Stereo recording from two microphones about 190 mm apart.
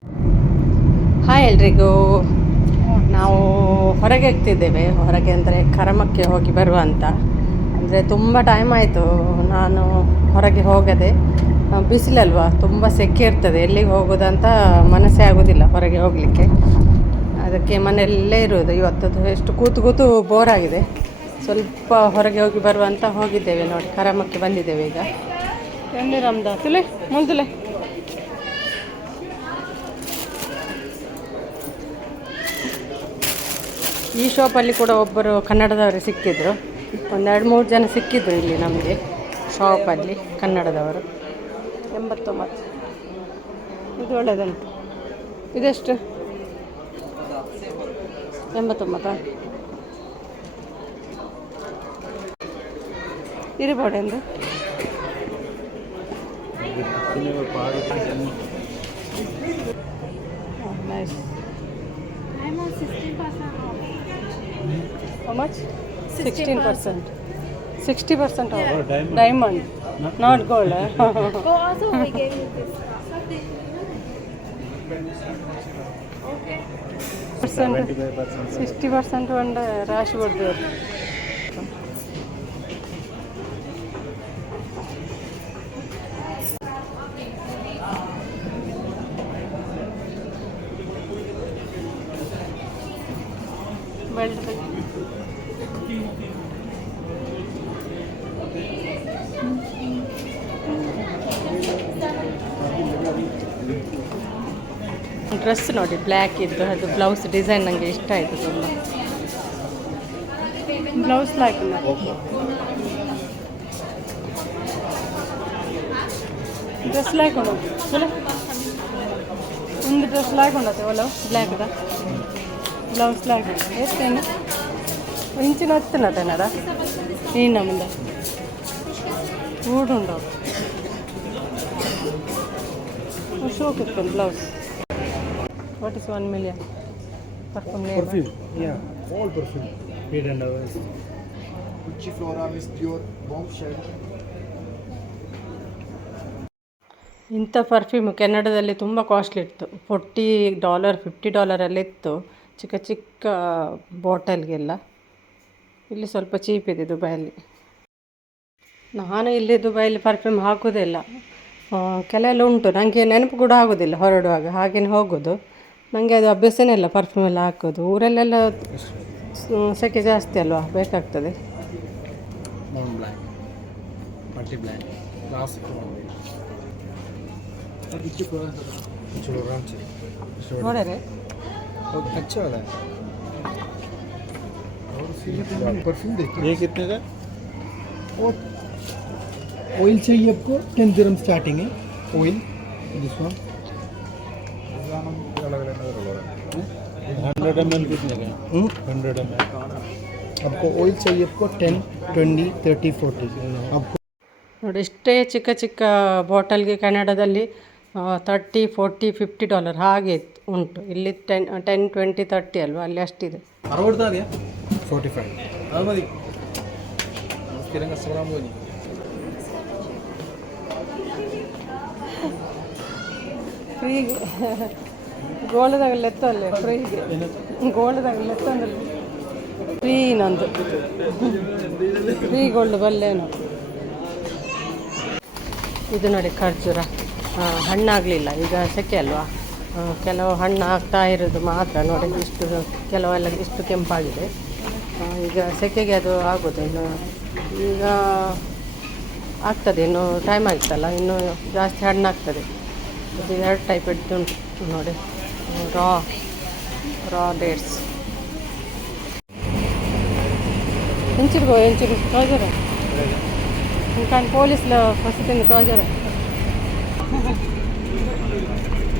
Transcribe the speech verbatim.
Hi ಎಲ್ರಿಗೂ. ನಾವು ಹೊರಗೆ ಹೋಗ್ತಿದ್ದೇವೆ. ಹೊರಗೆ ಅಂದರೆ ಕರಮಕ್ಕೆ ಹೋಗಿ ಬರುವ ಅಂತ. ಅಂದರೆ ತುಂಬ ಟೈಮ್ ಆಯಿತು ನಾನು ಹೊರಗೆ ಹೋಗದೆ. ಬಿಸಿಲಲ್ವಾ, ತುಂಬ ಸೆಕೆ ಇರ್ತದೆ, ಎಲ್ಲಿಗೆ ಹೋಗೋದಂತ ಮನಸ್ಸೇ ಆಗೋದಿಲ್ಲ ಹೊರಗೆ ಹೋಗಲಿಕ್ಕೆ. ಅದಕ್ಕೆ ಮನೆಯಲ್ಲೇ ಇರೋದು. ಇವತ್ತದು ಎಷ್ಟು ಕೂತು ಕೂತು ಬೋರ್ ಆಗಿದೆ. ಸ್ವಲ್ಪ ಹೊರಗೆ ಹೋಗಿ ಬರುವ ಅಂತ ಹೋಗಿದ್ದೇವೆ. ನೋಡಿ, ಕರಮಕ್ಕೆ ಬಂದಿದ್ದೇವೆ ಈಗ. ಎಣ್ಣೆ ರಮ್ದ ತುಲೆ ಮುಂದುಲೆ ಈ ಶಾಪಲ್ಲಿ ಕೂಡ ಒಬ್ಬರು ಕನ್ನಡದವರು ಸಿಕ್ಕಿದ್ರು. ಒಂದೆರಡು ಮೂರು ಜನ ಸಿಕ್ಕಿದ್ರು ಇಲ್ಲಿ ನಮಗೆ ಶಾಪಲ್ಲಿ ಕನ್ನಡದವರು. ಎಂಬತ್ತೊಂಬತ್ತು ಇದು ಒಳ್ಳೆಯದುಂಟು. ಇದೆಷ್ಟು? ಎಂಬತ್ತೊಂಬತ್ತಾ? ಇರಬಹುದೆಂದು nice. How much? sixteen percent. sixty percent off. Oh, diamond. Diamond. Not, Not gold. Eh? Oh, also we gave you this. Okay. seventy-five percent. sixty percent and rash wood there. Belt belt. Dress ನೋಡಿ, black ಇದ್ದು ಅದು blouse design ನನಗೆ ಇಷ್ಟ ಆಯಿತು ತುಂಬ. Blouse like dress like ಉಂಟು ಚಲೋ. ಒಂದು ಡ್ರೆಸ್ ಲೈಕ್ ಉಂಟು ಒಲ ಬ್ಲ್ಯಾಕ್ದ ಬ್ಲೌಸ್ ಲೈಕ್ ಎಷ್ಟೇನು ಇಂಚಿನ ಹತ್ತಿನದ ಈ ನಮ್ದು ಊಡುಂಡು ಶೋಕ್ ಇತ್ತು blouse. What is one million? Perfume name? Perfume, yeah. All perfume. Head and Hours. Gucci Flora, Miss Dior, Bombshell. ಇಂಥ ಪರ್ಫ್ಯೂಮ್ ಕೆನಡಾದಲ್ಲಿ ತುಂಬ ಕಾಸ್ಟ್ಲಿ ಇತ್ತು. ಫೋರ್ಟಿ ಡಾಲರ್ ಫಿಫ್ಟಿ ಡಾಲರಲ್ಲಿ ಇತ್ತು ಚಿಕ್ಕ ಚಿಕ್ಕ ಬಾಟಲ್ಗೆಲ್ಲ. ಇಲ್ಲಿ ಸ್ವಲ್ಪ ಚೀಪ್ ಇದೆ ದುಬೈಯಲ್ಲಿ. ನಾನು ಇಲ್ಲಿ ದುಬೈಯಲ್ಲಿ ಪರ್ಫ್ಯೂಮ್ ಹಾಕೋದೇ ಇಲ್ಲ. ಕೆಲವೆಲ್ಲ ಉಂಟು, ನನಗೆ ನೆನಪು ಕೂಡ ಆಗೋದಿಲ್ಲ ಹೊರಡುವಾಗ, ಹಾಗೇನೆ ಹೋಗೋದು. ನನಗೆ ಅದು ಅಭ್ಯಾಸನೇ ಇಲ್ಲ ಪರ್ಫ್ಯೂಮ್ ಎಲ್ಲ ಹಾಕೋದು. ಊರಲ್ಲೆಲ್ಲ ಸೆಕೆ ಜಾಸ್ತಿ ಅಲ್ವಾ, ಬೇಕಾಗ್ತದೆ. ನೋಡ್ರೆ ऑयल चाहिए आपको? टेन दिरहम स्टार्टिंग है oil. This one hundred M L कितने का? हंड्रेड एम एल आपको ऑयल चाहिए आपको टेन ट्वेंटी थर्टी फोर्टी आपको. ನೋಡಿ, ಇಷ್ಟೇ ಚಿಕ್ಕ ಚಿಕ್ಕ ಬಾಟಲ್ಗೆ ಕೆನಡಾದಲ್ಲಿ ತರ್ಟಿ ಫೋರ್ಟಿ ಫಿಫ್ಟಿ ಡಾಲರ್ ಹಾಗೆ ಉಂಟು. ಇಲ್ಲಿ ಟೆನ್ ಟೆನ್ ಟ್ವೆಂಟಿ ತರ್ಟಿ ಅಲ್ವಾ, ಅಲ್ಲಿ ಅಷ್ಟಿದೆ. ಫೋರ್ಟಿ ಫೈವ್ ಫ್ರೀಗೆ ಗೋಲ್ಡ್ದಾಗಲ್ಲ ಎತ್ತಲ್ಲೇ ಫ್ರೀಗೆ ಗೋಲ್ಡ್ದಾಗಲ್ಲ ಎತ್ತಂದ್ರೆ ಫ್ರೀ ನಂದು ಫ್ರೀ ಗೋಲ್ಡ್ ಬಲ್ಲೇನು. ಇದು ನೋಡಿ ಖರ್ಜೂರ ಹಣ್ಣಾಗಲಿಲ್ಲ, ಈಗ ಸೆಕೆ ಅಲ್ವಾ, ಕೆಲವು ಹಣ್ಣು ಆಗ್ತಾ ಇರೋದು ಮಾತ್ರ. ನೋಡಿ ಇಷ್ಟು ಕೆಲವೆಲ್ಲ ಇಷ್ಟು ಕೆಂಪಾಗಿದೆ. ಈಗ ಸೆಕೆಗೆ ಅದು ಆಗೋದು, ಇನ್ನು ಈಗ ಆಗ್ತದೆ, ಇನ್ನು ಟೈಮ್ ಆಗ್ತಲ್ಲ, ಇನ್ನೂ ಜಾಸ್ತಿ ಹಣ್ಣಾಗ್ತದೆ. ಇದು ಎರಡು ಟೈಪ್ ಇಡ್ತುಂಟು ನೋಡಿ, ರಾ ರಾ ಡೇಟ್ಸ್. ಹೆಂಚಿರ್ಗೋ ಹೆಂಚಿರು ತೋಜರ ఇంకా పోలీసుల పరిస్థితిని తోజరా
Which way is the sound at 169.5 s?
30° left (ahead or behind).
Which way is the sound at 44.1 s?
15° right (ahead or behind).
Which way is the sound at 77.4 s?
Centre (ahead or behind).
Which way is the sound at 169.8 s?
15° left (ahead or behind).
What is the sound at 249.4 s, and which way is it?
Speech, 10° left (ahead or behind).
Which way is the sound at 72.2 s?
55° left (ahead or behind).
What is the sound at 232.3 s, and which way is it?
Speech, 20° right (ahead or behind).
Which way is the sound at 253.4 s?
10° left (ahead or behind).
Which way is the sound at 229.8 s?
10° right (ahead or behind).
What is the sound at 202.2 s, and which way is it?
Speech, 50° left (ahead or behind).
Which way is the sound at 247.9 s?
10° left (ahead or behind).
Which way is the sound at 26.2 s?
5° left (ahead or behind).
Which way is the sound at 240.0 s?
10° left (ahead or behind).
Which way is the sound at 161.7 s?
20° left (ahead or behind).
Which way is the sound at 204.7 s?
5° right (ahead or behind).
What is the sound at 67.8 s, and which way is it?
A woman's voice, 10° right (ahead or behind).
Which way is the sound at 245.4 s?
5° left (ahead or behind).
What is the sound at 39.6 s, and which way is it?
A woman's voice, 5° left (ahead or behind).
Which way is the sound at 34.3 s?
5° left (ahead or behind).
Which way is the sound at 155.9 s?
5° left (ahead or behind).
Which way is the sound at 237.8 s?
5° left (ahead or behind).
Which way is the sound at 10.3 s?
10° left (ahead or behind).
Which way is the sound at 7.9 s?
15° left (ahead or behind).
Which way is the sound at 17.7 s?
10° left (ahead or behind).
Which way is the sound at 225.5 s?
15° right (ahead or behind).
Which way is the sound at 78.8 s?
10° right (ahead or behind).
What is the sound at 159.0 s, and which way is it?
Speech, centre (ahead or behind).